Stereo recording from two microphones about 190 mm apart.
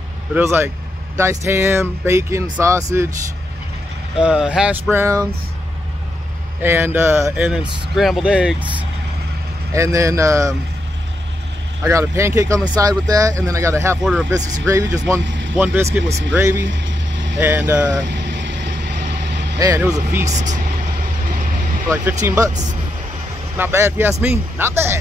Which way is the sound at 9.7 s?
15° right (ahead or behind).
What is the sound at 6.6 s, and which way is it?
Speech, 10° right (ahead or behind).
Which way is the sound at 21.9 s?
15° right (ahead or behind).